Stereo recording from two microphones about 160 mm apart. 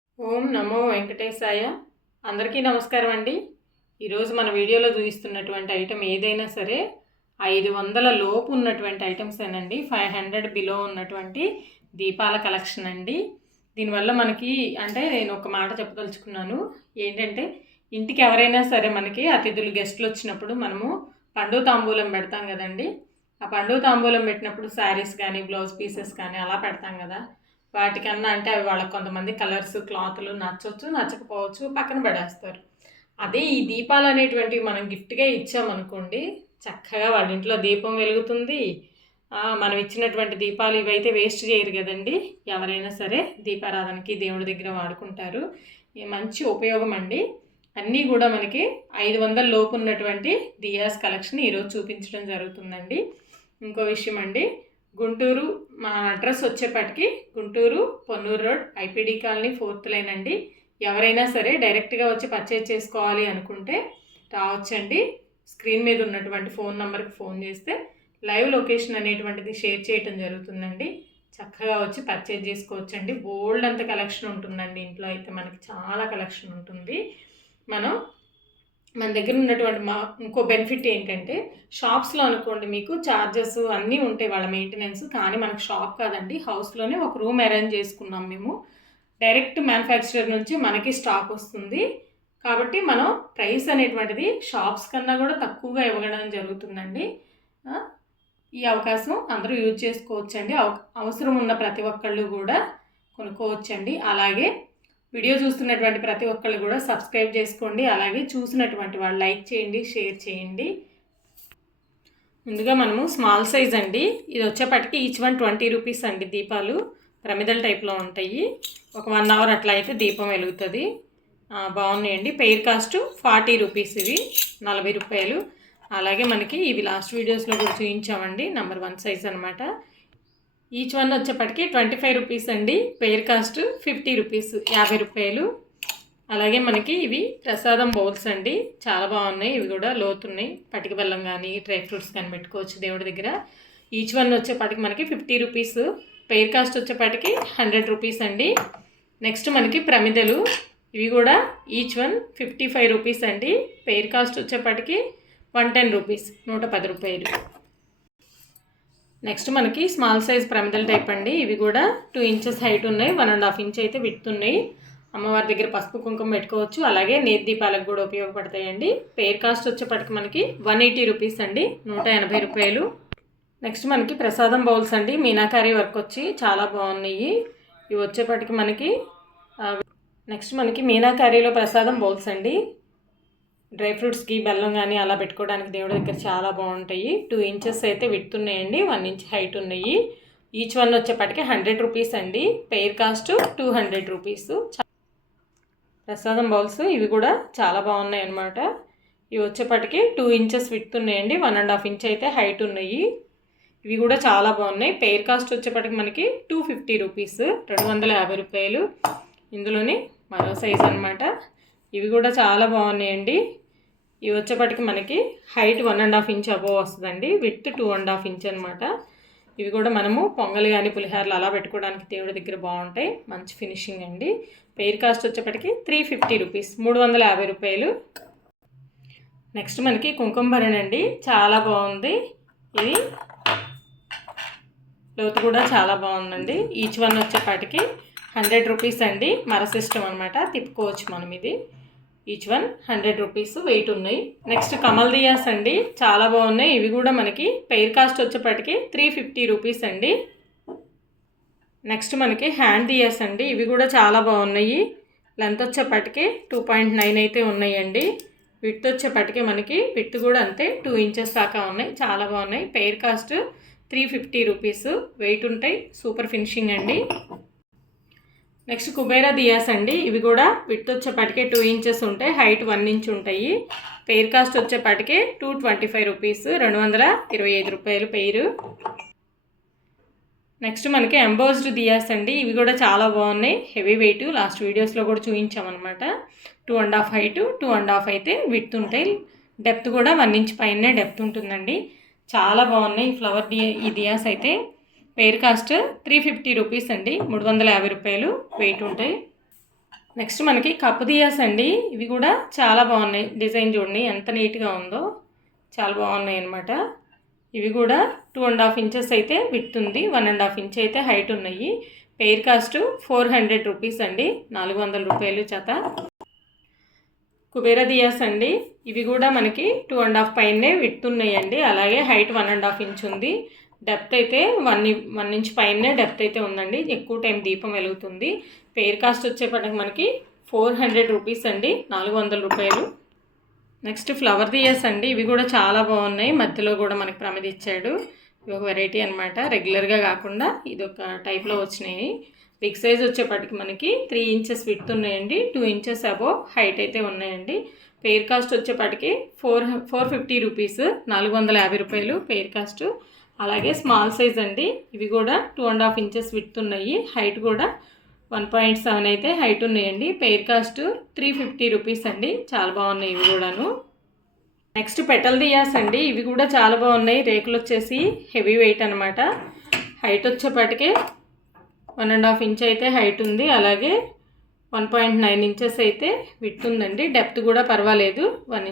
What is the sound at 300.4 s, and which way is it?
Speech, 45° left (ahead or behind).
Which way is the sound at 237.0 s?
50° left (ahead or behind).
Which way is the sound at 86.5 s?
50° left (ahead or behind).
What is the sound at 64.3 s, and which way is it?
A woman's voice, 60° left (ahead or behind).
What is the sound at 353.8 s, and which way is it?
A woman's voice, 40° left (ahead or behind).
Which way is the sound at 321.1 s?
40° left (ahead or behind).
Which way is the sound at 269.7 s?
45° left (ahead or behind).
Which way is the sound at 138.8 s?
40° left (ahead or behind).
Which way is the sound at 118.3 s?
40° left (ahead or behind).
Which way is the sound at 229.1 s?
45° left (ahead or behind).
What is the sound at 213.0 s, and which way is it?
A woman's voice, 40° left (ahead or behind).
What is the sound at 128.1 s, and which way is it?
A woman's voice, 45° left (ahead or behind).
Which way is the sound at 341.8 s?
40° left (ahead or behind).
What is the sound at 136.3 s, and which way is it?
A woman's voice, 40° left (ahead or behind).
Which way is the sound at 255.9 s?
55° left (ahead or behind).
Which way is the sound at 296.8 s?
45° left (ahead or behind).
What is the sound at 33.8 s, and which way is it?
Speech, 50° left (ahead or behind).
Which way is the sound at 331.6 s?
40° left (ahead or behind).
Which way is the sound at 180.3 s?
45° left (ahead or behind).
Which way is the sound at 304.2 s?
10° left (ahead or behind).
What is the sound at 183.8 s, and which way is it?
A woman's voice, 45° left (ahead or behind).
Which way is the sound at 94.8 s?
55° left (ahead or behind).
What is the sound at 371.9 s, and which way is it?
A woman's voice, 40° left (ahead or behind).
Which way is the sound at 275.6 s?
45° left (ahead or behind).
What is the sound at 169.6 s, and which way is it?
A woman's voice, 35° left (ahead or behind).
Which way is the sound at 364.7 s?
45° left (ahead or behind).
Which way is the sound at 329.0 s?
40° left (ahead or behind).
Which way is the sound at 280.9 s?
40° left (ahead or behind).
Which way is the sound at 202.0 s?
45° left (ahead or behind).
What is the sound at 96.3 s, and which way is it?
A woman's voice, 55° left (ahead or behind).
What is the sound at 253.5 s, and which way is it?
Speech, 55° left (ahead or behind).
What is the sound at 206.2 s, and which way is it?
A woman's voice, 45° left (ahead or behind).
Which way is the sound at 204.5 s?
45° left (ahead or behind).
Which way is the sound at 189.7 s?
45° left (ahead or behind).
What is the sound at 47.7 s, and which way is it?
A woman's voice, 50° left (ahead or behind).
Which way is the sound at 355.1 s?
40° left (ahead or behind).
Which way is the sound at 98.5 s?
60° left (ahead or behind).